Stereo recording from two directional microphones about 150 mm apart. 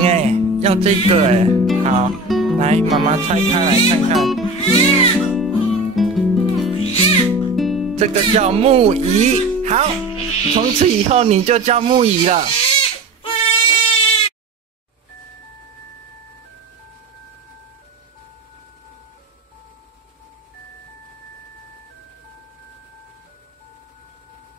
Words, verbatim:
哎，要这个哎，好，来，妈妈拆开来看看，这个叫木姨，好，从此以后你就叫木姨了。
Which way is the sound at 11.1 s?
45° right (ahead or behind).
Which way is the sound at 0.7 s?
40° right (ahead or behind).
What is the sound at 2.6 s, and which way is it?
Speech, 45° right (ahead or behind).